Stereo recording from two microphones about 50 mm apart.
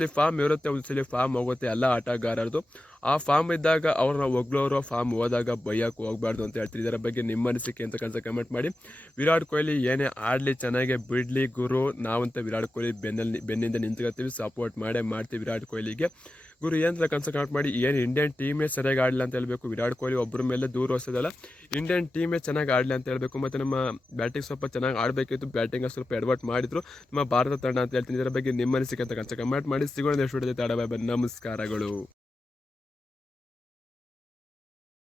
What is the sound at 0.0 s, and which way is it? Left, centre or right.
Speech, left.